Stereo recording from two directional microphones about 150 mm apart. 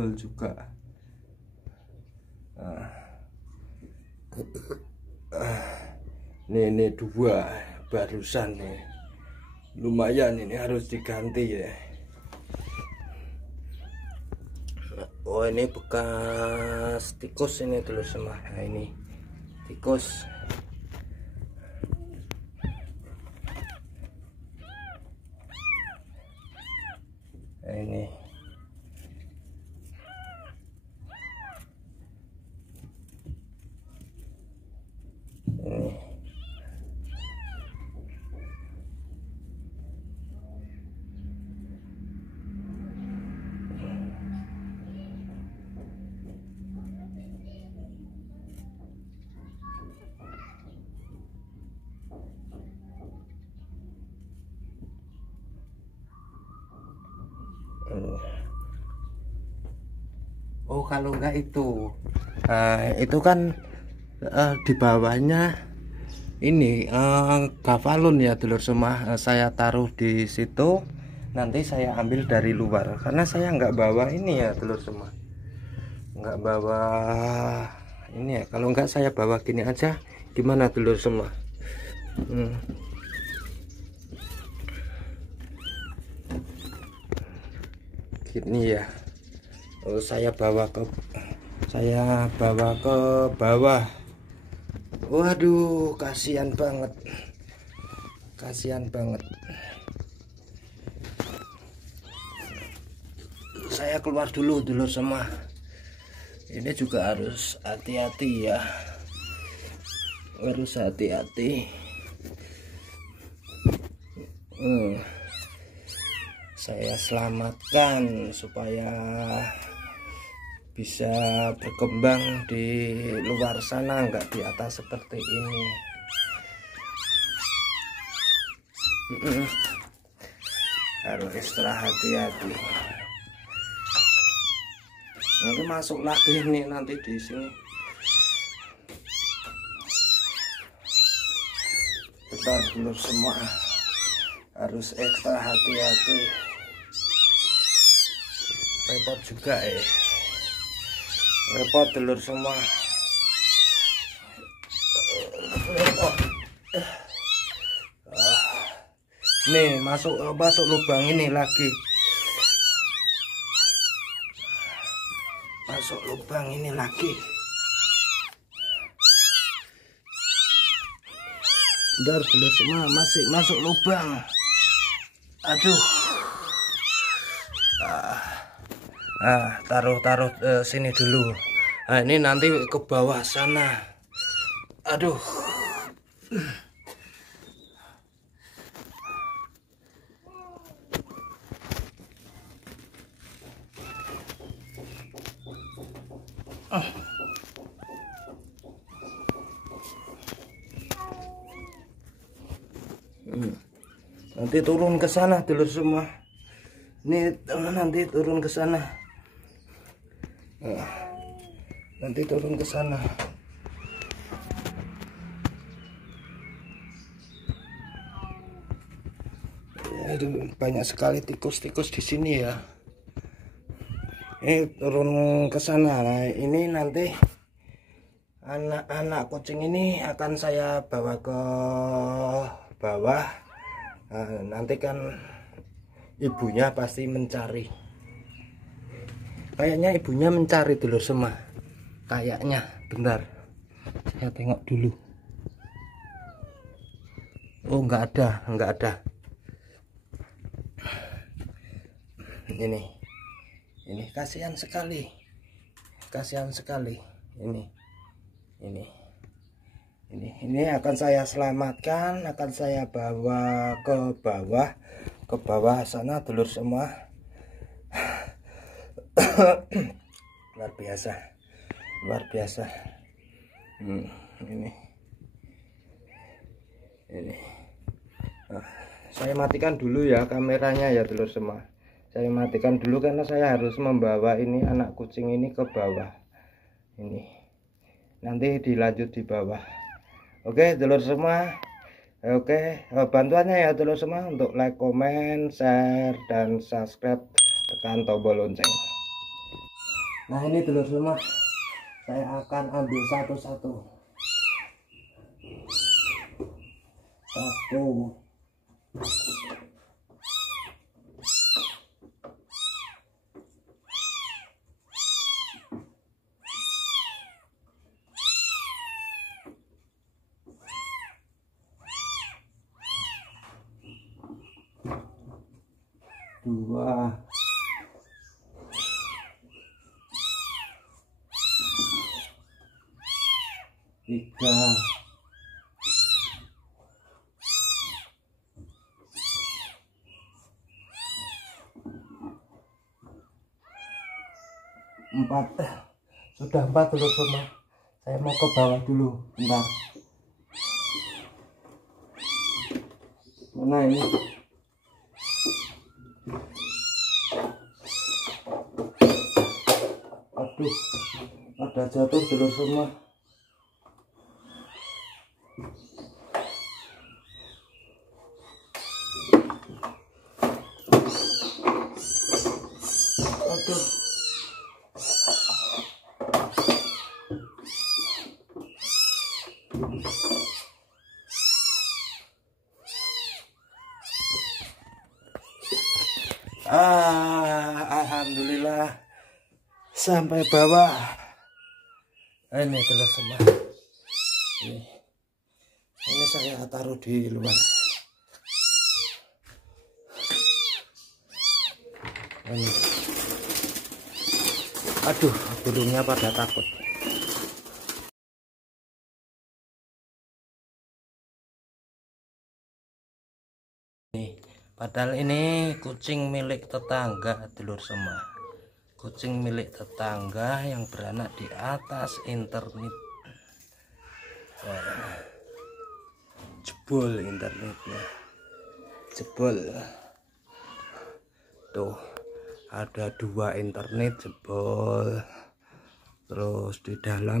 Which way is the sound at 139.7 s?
15° right (ahead or behind).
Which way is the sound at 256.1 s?
25° right (ahead or behind).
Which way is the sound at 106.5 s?
25° right (ahead or behind).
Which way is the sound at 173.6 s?
10° left (ahead or behind).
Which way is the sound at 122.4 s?
35° right (ahead or behind).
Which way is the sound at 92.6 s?
40° right (ahead or behind).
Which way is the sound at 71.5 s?
10° right (ahead or behind).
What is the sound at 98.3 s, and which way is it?
Speech, 35° right (ahead or behind).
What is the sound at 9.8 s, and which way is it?
Speech, 20° right (ahead or behind).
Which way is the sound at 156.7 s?
25° right (ahead or behind).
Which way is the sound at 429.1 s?
5° left (ahead or behind).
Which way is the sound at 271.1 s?
15° right (ahead or behind).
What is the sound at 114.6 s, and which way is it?
Speech, 90° right.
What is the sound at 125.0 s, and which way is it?
Cat, 40° right (ahead or behind).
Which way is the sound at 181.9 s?
30° right (ahead or behind).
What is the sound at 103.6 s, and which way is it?
Speech, 20° right (ahead or behind).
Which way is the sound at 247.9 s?
25° right (ahead or behind).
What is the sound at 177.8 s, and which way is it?
Grunt, centre (ahead or behind).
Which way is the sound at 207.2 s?
15° right (ahead or behind).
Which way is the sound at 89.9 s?
45° right (ahead or behind).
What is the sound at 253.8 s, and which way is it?
Speech, 25° right (ahead or behind).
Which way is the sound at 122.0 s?
45° right (ahead or behind).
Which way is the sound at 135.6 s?
Centre (ahead or behind).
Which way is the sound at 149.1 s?
5° right (ahead or behind).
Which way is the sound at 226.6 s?
10° right (ahead or behind).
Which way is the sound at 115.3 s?
90° right.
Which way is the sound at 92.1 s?
40° right (ahead or behind).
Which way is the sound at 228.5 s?
Centre (ahead or behind).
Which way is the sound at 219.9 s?
40° right (ahead or behind).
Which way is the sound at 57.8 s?
10° left (ahead or behind).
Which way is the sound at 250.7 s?
30° right (ahead or behind).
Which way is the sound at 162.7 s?
35° right (ahead or behind).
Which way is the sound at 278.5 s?
15° right (ahead or behind).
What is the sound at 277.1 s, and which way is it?
Speech, 20° right (ahead or behind).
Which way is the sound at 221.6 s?
40° right (ahead or behind).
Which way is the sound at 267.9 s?
15° right (ahead or behind).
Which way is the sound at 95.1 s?
30° right (ahead or behind).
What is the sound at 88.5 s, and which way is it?
Speech, 35° right (ahead or behind).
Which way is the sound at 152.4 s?
30° right (ahead or behind).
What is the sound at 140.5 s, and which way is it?
Cat, 30° right (ahead or behind).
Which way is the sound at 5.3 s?
20° right (ahead or behind).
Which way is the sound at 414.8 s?
Centre (ahead or behind).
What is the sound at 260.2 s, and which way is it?
Speech, 10° right (ahead or behind).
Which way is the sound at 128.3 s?
40° right (ahead or behind).